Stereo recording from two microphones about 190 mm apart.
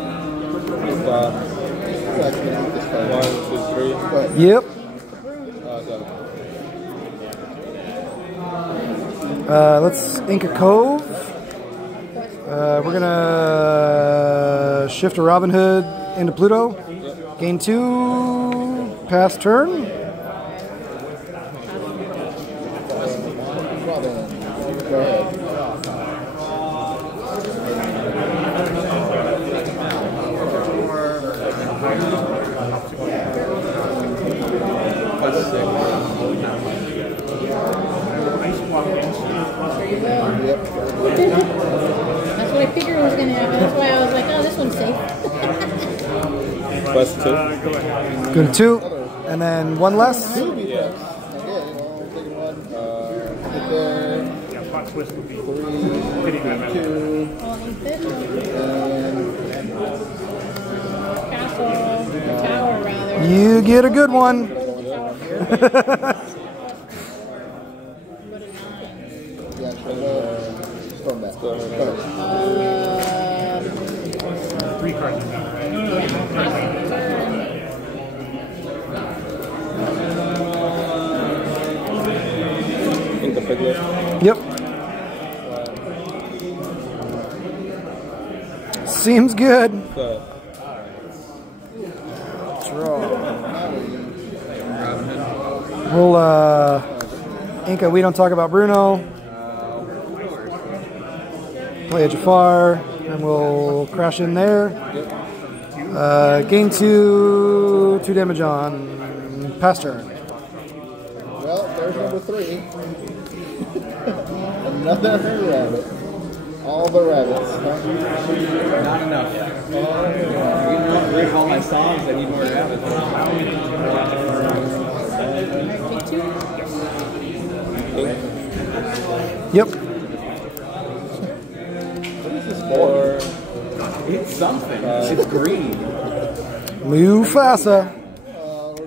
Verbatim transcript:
Stop. One, two, three. Yep. Uh, let's ink a Cove. Uh, we're gonna shift a Robin Hood into Pluto. Yep. Gain two. Pass turn. Go ahead. That's what I figured was going to happen. That's why I was like, oh, this one's safe. Plus two. Go to two, and then one less. Yeah. Okay, you know, taking one. Uh, hit there. Yeah, plot twist would be three, two, and castle, tower rather. You get a good one. Uh, Three cards in that, right? I think the figure. Yep. Seems good. So. Draw. We'll, uh, Inca, we don't talk about Bruno. Play a Jafar, and we'll crash in there. Uh, gain two, two damage on pass turn. Well, there's number three. Another rabbit. All the rabbits. Not enough. Oh, you know, break all my songs. I need more rabbits. Yep. Or it's something. Uh, it's green. Mufasa.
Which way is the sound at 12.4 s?
10° left (ahead or behind).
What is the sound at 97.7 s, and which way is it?
Speech, 5° left (ahead or behind).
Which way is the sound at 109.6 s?
5° left (ahead or behind).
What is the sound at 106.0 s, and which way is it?
Speech, centre (ahead or behind).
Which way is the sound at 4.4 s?
10° left (ahead or behind).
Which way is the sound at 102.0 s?
5° left (ahead or behind).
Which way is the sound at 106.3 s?
15° left (ahead or behind).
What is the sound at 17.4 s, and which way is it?
A woman's voice, centre (ahead or behind).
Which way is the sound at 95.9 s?
10° left (ahead or behind).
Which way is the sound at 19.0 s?
5° left (ahead or behind).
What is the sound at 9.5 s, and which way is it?
Speech, 10° left (ahead or behind).